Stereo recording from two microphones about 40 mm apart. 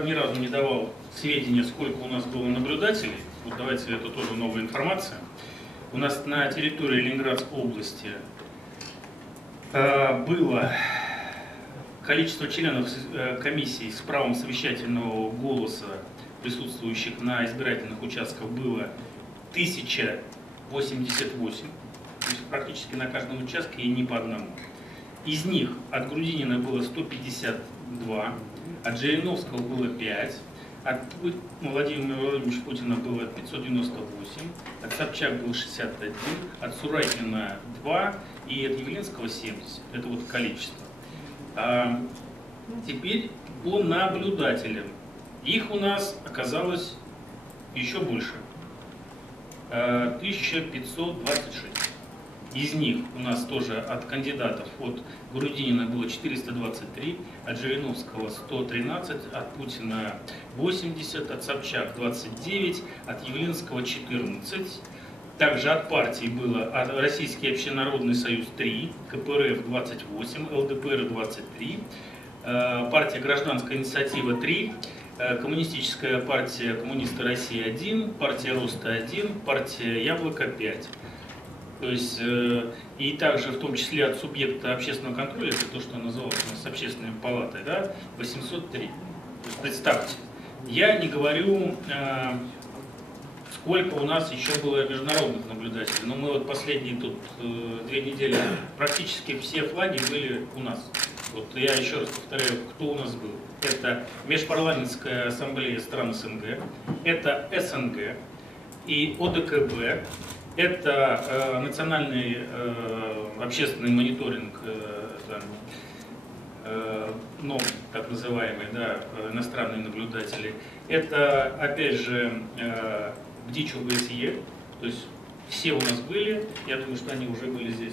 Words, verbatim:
Ни разу не давал сведения, сколько у нас было наблюдателей. Вот давайте, это тоже новая информация. У нас на территории Ленинградской области э, было количество членов э, комиссии с правом совещательного голоса, присутствующих на избирательных участках, было тысяча восемьдесят восемь. То есть практически на каждом участке и не по одному. Из них от Грудинина было сто пятьдесят два, от Жириновского было пять, от Владимира Владимировича Путина было пятьсот девяносто восемь, от Собчак было шестьдесят один, от Сурайкина два и от Явлинского семьдесят. Это вот количество. А теперь по наблюдателям. Их у нас оказалось еще больше. тысяча пятьсот двадцать шесть. Из них у нас тоже от кандидатов от Грудинина было четыреста двадцать три, от Жириновского сто тринадцать, от Путина восемьдесят, от Собчак двадцать девять, от Явлинского четырнадцать. Также от партий было от Российский общенародный союз три, КПРФ двадцать восемь, ЛДПР двадцать три, партия Гражданская инициатива три, Коммунистическая партия Коммунисты России один, партия Роста один, партия Яблоко пять. То есть, и также в том числе от субъекта общественного контроля, это то, что называлось у нас общественной палатой, да, восемьсот три. То есть, представьте, я не говорю, сколько у нас еще было международных наблюдателей, но мы вот последние тут две недели практически все флаги были у нас. Вот я еще раз повторяю, кто у нас был. Это Межпарламентская ассамблея стран СНГ, это СНГ и ОДКБ. Это э, национальный э, общественный мониторинг, э, э, ну, так называемые, да, иностранные наблюдатели. Это, опять же, э, БДИЧ ОБСЕ, то есть все у нас были, я думаю, что они уже были здесь.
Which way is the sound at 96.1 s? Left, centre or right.
Centre.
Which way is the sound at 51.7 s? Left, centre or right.
Right.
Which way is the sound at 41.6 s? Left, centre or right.
Centre.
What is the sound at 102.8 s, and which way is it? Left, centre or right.
Speech, centre.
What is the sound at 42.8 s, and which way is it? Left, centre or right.
A man's voice, centre.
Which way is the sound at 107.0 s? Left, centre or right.
Centre.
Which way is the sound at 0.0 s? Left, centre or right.
Centre.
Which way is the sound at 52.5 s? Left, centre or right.
Centre.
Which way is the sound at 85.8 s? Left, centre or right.
Centre.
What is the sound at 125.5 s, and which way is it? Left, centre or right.
A man's voice, centre.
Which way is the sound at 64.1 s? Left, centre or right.
Centre.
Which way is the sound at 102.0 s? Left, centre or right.
Centre.